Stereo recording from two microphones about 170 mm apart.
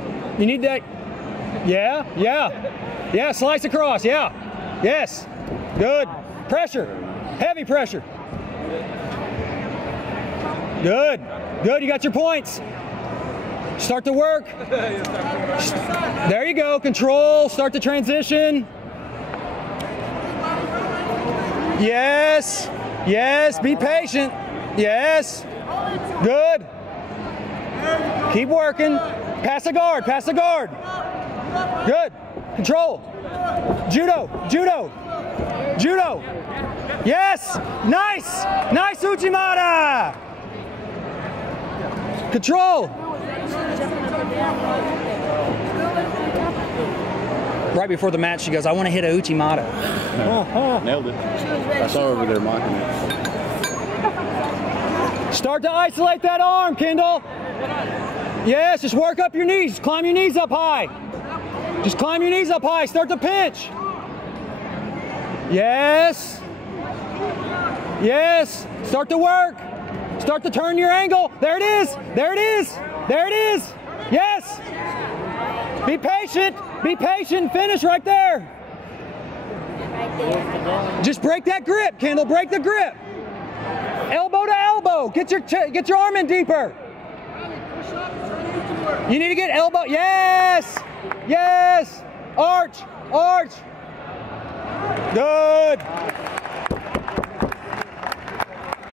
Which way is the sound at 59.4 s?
5° left (ahead or behind).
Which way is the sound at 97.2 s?
10° left (ahead or behind).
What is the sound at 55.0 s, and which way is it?
A man's voice, 5° left (ahead or behind).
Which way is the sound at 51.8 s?
20° left (ahead or behind).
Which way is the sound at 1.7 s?
10° left (ahead or behind).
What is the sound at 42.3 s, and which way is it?
Speech, 5° left (ahead or behind).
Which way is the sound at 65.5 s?
5° left (ahead or behind).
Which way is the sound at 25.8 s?
5° left (ahead or behind).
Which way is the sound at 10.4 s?
10° left (ahead or behind).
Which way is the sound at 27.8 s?
5° left (ahead or behind).